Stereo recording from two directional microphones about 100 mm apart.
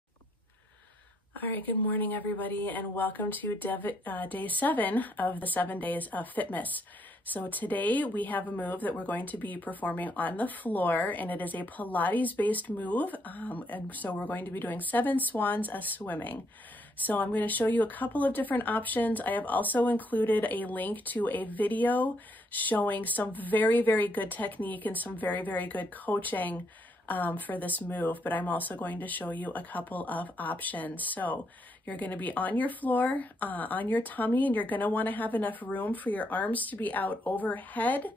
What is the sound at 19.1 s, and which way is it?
A woman's voice, 15° left (ahead or behind).